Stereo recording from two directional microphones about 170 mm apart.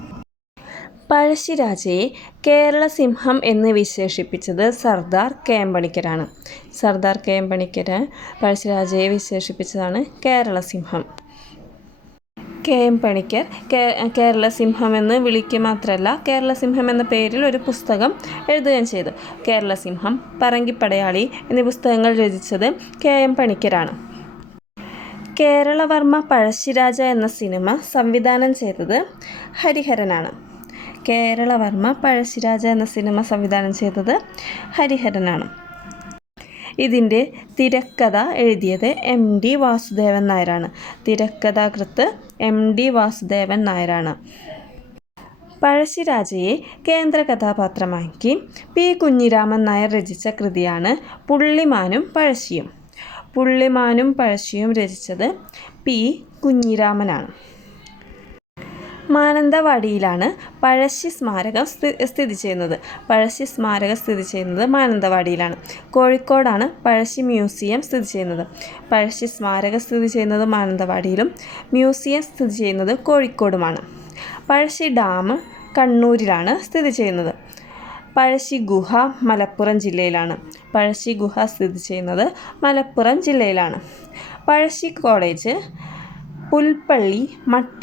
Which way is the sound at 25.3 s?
15° left (ahead or behind).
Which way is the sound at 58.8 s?
15° left (ahead or behind).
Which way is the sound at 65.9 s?
20° left (ahead or behind).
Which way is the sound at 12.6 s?
20° left (ahead or behind).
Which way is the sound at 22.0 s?
20° left (ahead or behind).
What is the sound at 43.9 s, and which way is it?
A woman's voice, 20° left (ahead or behind).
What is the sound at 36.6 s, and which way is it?
A woman's voice, 15° left (ahead or behind).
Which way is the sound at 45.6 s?
15° left (ahead or behind).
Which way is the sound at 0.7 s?
20° left (ahead or behind).